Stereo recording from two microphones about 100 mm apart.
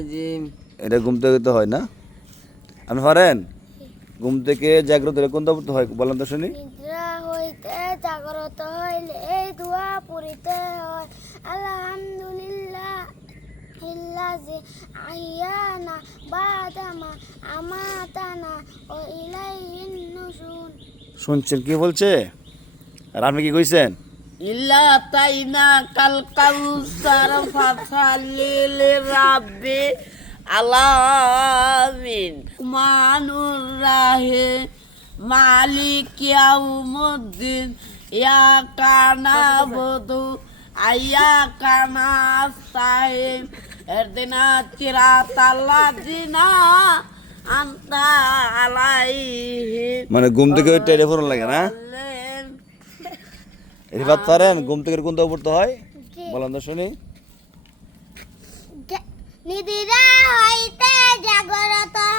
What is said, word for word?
এটা ঘুম থেকে তো হয় না, আপনি পারেন? ঘুম থেকে জাগ্রত কোন দোয়া পড়তে হয় বলেন তো শুনি। নিদ্রা হইতে জাগ্রত হইলে এই দোয়া পড়তে হয়, আলহামদুলিল্লাহ ইল্লাযী আহইয়ানা বাদামা আমাতানা ওয়া ইলাইহিন নুশুর। শুনছেন কি বলছে? আর আপনি কি কইছেন? ইল্লা তাইনা কাল কাউসার ফাসালি লিরাব্বি আলামিন মানুর রাহে মালিক ইয়াউমুদ্দিন ইয়া কানা বুদু আইয়া কানা সাইম এরদিনা চিরাতাল্লাযিনা আনতা আলাইহি। মানে ঘুম থেকে টেলিফোন লাগে না? রিফাত পারেন? ঘুম থেকে কোন দোয়া পড়তে হয় বলেন তো শুনি। নিদ্রা হইতে জাগ্রত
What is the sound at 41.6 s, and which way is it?
Female singing, 45° left (ahead or behind).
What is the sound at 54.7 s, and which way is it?
Speech, 90° left.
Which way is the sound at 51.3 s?
5° left (ahead or behind).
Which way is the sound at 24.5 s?
55° left (ahead or behind).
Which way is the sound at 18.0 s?
30° left (ahead or behind).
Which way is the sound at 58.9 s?
5° left (ahead or behind).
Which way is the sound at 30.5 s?
5° right (ahead or behind).